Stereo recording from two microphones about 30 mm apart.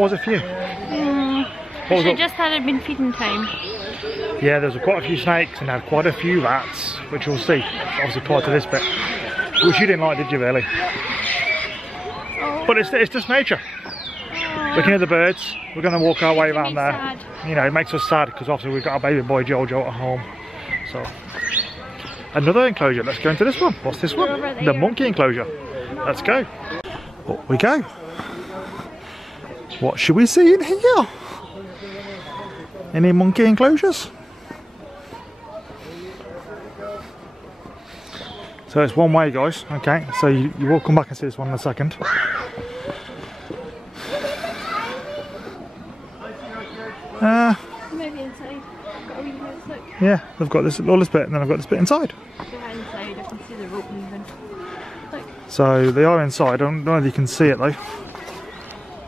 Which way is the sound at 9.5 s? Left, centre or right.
Right.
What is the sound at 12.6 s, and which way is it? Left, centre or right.
Speech, centre.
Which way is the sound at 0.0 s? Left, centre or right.
Right.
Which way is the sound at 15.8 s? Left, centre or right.
Right.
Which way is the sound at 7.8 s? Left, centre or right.
Centre.